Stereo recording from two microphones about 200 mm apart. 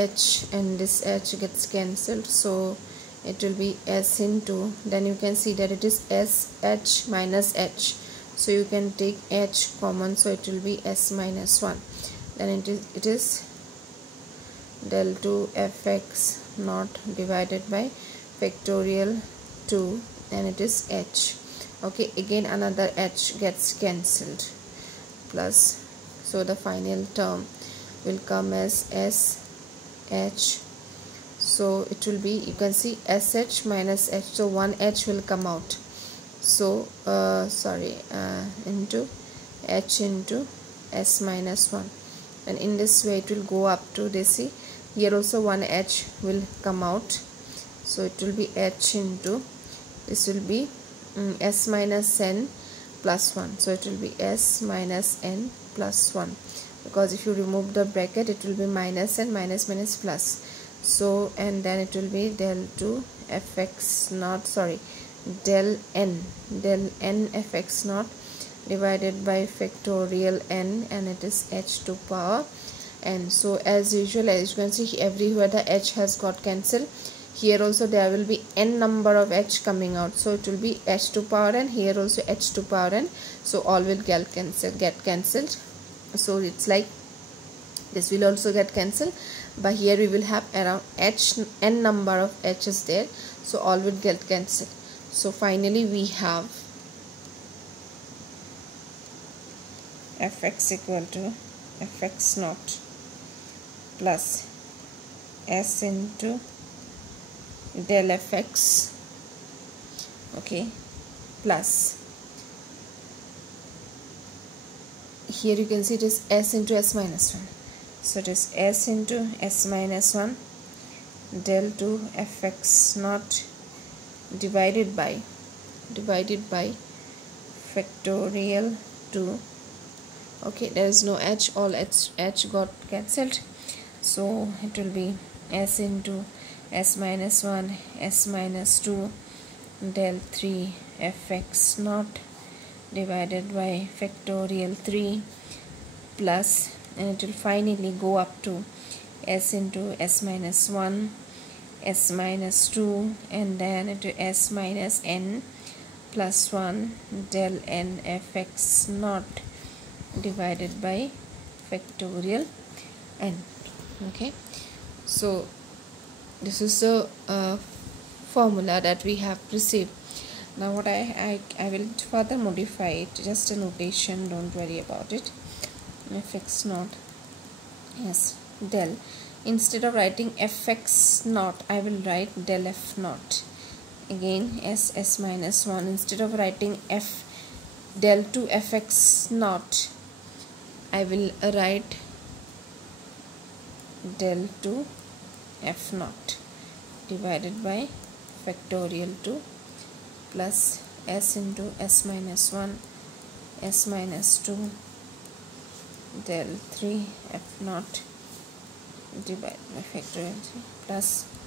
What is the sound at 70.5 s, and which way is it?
A woman's voice, 15° right (ahead or behind).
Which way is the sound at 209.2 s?
15° right (ahead or behind).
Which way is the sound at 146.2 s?
10° right (ahead or behind).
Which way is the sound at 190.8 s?
25° right (ahead or behind).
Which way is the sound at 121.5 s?
15° right (ahead or behind).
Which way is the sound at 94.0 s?
20° right (ahead or behind).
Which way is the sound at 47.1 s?
15° right (ahead or behind).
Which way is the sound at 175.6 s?
25° right (ahead or behind).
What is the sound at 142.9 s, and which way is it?
Speech, 10° right (ahead or behind).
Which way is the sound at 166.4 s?
25° right (ahead or behind).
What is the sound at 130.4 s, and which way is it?
A woman's voice, 25° right (ahead or behind).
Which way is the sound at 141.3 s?
15° right (ahead or behind).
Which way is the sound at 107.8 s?
25° right (ahead or behind).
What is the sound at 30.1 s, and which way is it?
A woman's voice, 15° right (ahead or behind).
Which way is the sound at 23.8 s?
15° right (ahead or behind).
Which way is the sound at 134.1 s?
10° right (ahead or behind).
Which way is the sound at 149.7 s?
10° right (ahead or behind).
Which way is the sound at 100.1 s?
30° right (ahead or behind).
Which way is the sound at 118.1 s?
20° right (ahead or behind).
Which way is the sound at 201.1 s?
15° right (ahead or behind).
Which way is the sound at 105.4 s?
25° right (ahead or behind).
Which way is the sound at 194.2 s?
20° right (ahead or behind).